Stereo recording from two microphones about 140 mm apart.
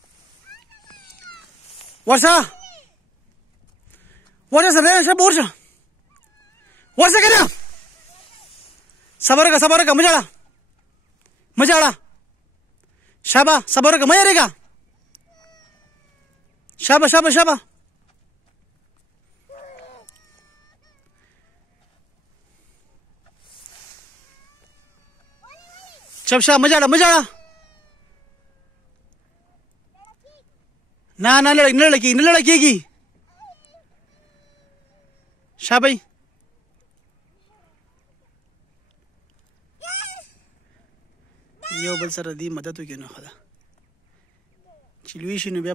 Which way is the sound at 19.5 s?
50° left (ahead or behind).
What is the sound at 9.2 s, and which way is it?
A man's voice, 15° left (ahead or behind).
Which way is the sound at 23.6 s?
30° left (ahead or behind).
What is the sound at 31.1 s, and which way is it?
A man's voice, 10° left (ahead or behind).